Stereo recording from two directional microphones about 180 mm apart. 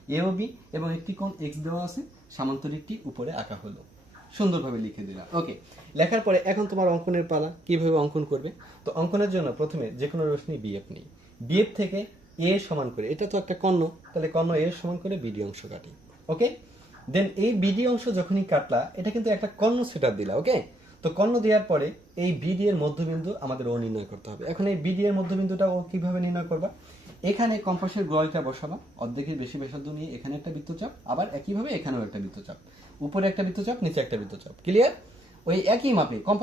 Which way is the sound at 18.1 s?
45° right (ahead or behind).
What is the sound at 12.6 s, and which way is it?
Speech, 40° right (ahead or behind).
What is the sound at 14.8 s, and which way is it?
Speech, 25° right (ahead or behind).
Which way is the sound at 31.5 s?
25° right (ahead or behind).